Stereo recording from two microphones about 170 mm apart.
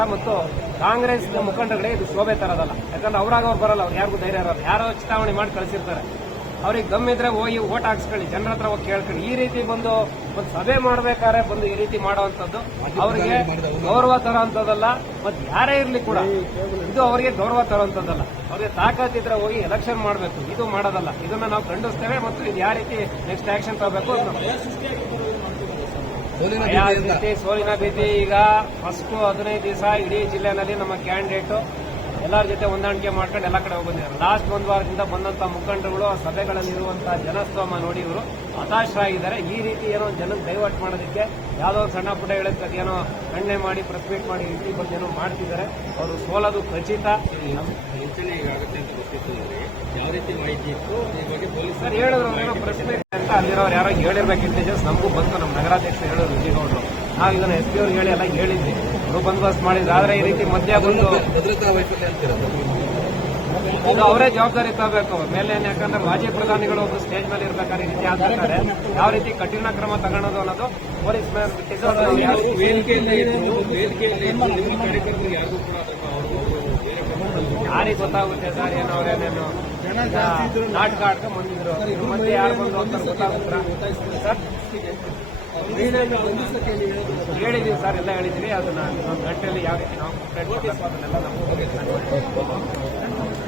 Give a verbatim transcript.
ಮತ್ತು ಕಾಂಗ್ರೆಸ್ ಮುಖಂಡರುಗಳಿಗೆ ಇದು ಶೋಭೆ ತರೋದಲ್ಲ. ಯಾಕಂದ್ರೆ ಅವ್ರಾಗ ಅವ್ರು ಬರಲ್ಲ, ಅವ್ರು ಯಾರಿಗೂ ಧೈರ್ಯ ಇರಲ್ಲ. ಯಾರೋ ಚುನಾವಣೆ ಮಾಡಿ ಕಳಿಸಿರ್ತಾರೆ, ಅವ್ರಿಗೆ ಗಮ್ಮಿದ್ರೆ ಹೋಗಿ ಓಟ್ ಹಾಕ್ಸ್ಕೊಳ್ಳಿ, ಜನರ ಹತ್ರ ಹೋಗಿ ಕೇಳ್ಕೊಳ್ಳಿ. ಈ ರೀತಿ ಬಂದು ಒಂದು ಸಭೆ ಮಾಡ್ಬೇಕಾದ್ರೆ ಬಂದು ಈ ರೀತಿ ಮಾಡುವಂತದ್ದು ಅವರಿಗೆ ಗೌರವ ತರೋಂಥದ್ದಲ್ಲ. ಮತ್ತೆ ಯಾರೇ ಇರ್ಲಿ ಕೂಡ ಇದು ಅವರಿಗೆ ಗೌರವ ತರೋಂಥದ್ದಲ್ಲ. ಅವ್ರಿಗೆ ತಾಕತ್ತಿದ್ರೆ ಹೋಗಿ ಎಲೆಕ್ಷನ್ ಮಾಡಬೇಕು, ಇದು ಮಾಡೋದಲ್ಲ. ಇದನ್ನ ನಾವು ಖಂಡಿಸ್ತೇವೆ ಮತ್ತು ಇದು ಯಾವ ರೀತಿ ನೆಕ್ಸ್ಟ್ ಆಕ್ಷನ್ ತಗೋಬೇಕು. ಸೋಲಿನ ಭೀತಿ ಈಗ ಫಸ್ಟ್ ಹದಿನೈದು ದಿವಸ ಇಡೀ ಜಿಲ್ಲೆನಲ್ಲಿ ನಮ್ಮ ಕ್ಯಾಂಡಿಡೇಟ್ ಎಲ್ಲರ ಜೊತೆ ಹೊಂದಾಣಿಕೆ ಮಾಡ್ಕೊಂಡು ಎಲ್ಲ ಕಡೆ ಹೋಗಿದ್ದಾರೆ. ಲಾಸ್ಟ್ ಒಂದು ವಾರದಿಂದ ಬಂದಂತ ಮುಖಂಡರುಗಳು ಆ ಸಭೆಗಳಲ್ಲಿರುವಂತಹ ಜನಸ್ತೋಮ ನೋಡಿ ಇವರು ಹತಾಶರಾಗಿದ್ದಾರೆ. ಈ ರೀತಿ ಏನೋ ಜನಕ್ಕೆ ಡೈವರ್ಟ್ ಮಾಡೋದಕ್ಕೆ ಯಾವುದೋ ಸಣ್ಣ ಪುಟ್ಟ ಹೇಳಕ್ಕೆ ಏನೋ ಖಂಡನೆ ಮಾಡಿ ಪ್ರೆಸ್ ಮೀಟ್ ಮಾಡಿ ಈ ಬಗ್ಗೆ ಏನೋ ಮಾಡ್ತಿದ್ದಾರೆ. ಅವರು ಸೋಲೋದು ಖಚಿತ. ಸರ್ ಹೇಳಿದ್ರು ಏನೋ ಪ್ರೆಸ್ ಮೀಟ್ ಅಂತ ಅಲ್ಲಿರೋರು ಯಾರೋ ಹೇಳಿರ್ಬೇಕು ಇಂಟೆಲಿಜೆನ್ಸ್, ನಮಗೂ ಬಂತು. ನಮ್ಮ ನಗರಾಧ್ಯಕ್ಷರು ಹೇಳೋರು ವಿಜಯಗೌಡರು, ನಾವು ಇದನ್ನ ಎಸ್ ಪಿ ಅವ್ರು ಹೇಳಿ ಎಲ್ಲ ಹೇಳಿದ್ವಿ, ಅವರು ಬಂದೋಬಸ್ತ್ ಮಾಡಿದ್ರು. ಆದ್ರೆ ಈ ರೀತಿ ಮಧ್ಯ ಬಂದು ಅದು ಅವರೇ ಜವಾಬ್ದಾರಿ ತಗೋಬೇಕು ಮೇಲೆ. ಯಾಕಂದ್ರೆ ಮಾಜಿ ಪ್ರಧಾನಿಗಳು ಒಂದು ಸ್ಟೇಜ್ ಮೇಲೆ ಇರ್ಬೇಕಾದ್ರೆ ಈ ರೀತಿ ಆಗ್ತಾರೆ. ಯಾವ ರೀತಿ ಕಠಿಣ ಕ್ರಮ ತಗೊಳ್ಳೋದು ಅನ್ನೋದು ಪೊಲೀಸ್ ಯಾರಿಗೆ ಗೊತ್ತಾಗುತ್ತೆ ಸರ್. ಏನೋ ಅವರೇನೇನು ನಾಟಕ ಆಡ್ಕೊಂಡು ಬಂದಿದ್ರು, ಮತ್ತೆ ಯಾರು ಬಂದು ಅಂತ ಗೊತ್ತಾಗುತ್ತಾ ಸರ್? ಹೇಳಿದೀವಿ ಸರ್, ಎಲ್ಲ ಹೇಳಿದೀವಿ. ಅದನ್ನ ಒಂದು ಗಂಟೆಯಲ್ಲಿ ಯಾವ ರೀತಿ ನಾವು ಕಂಪ್ಲೇಂಟ್ ಮಾಡಬೇಕು ಅದನ್ನೆಲ್ಲ ನಾವು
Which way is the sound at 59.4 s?
Centre (ahead or behind).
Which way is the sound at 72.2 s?
50° left (ahead or behind).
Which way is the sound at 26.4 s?
60° right (ahead or behind).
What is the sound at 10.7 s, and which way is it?
A man's voice, 10° left (ahead or behind).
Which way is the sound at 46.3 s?
Centre (ahead or behind).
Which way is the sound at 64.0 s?
Centre (ahead or behind).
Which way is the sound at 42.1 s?
Centre (ahead or behind).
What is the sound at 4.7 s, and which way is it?
A man's voice, centre (ahead or behind).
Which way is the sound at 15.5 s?
Centre (ahead or behind).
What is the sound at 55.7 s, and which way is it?
Speech, 5° left (ahead or behind).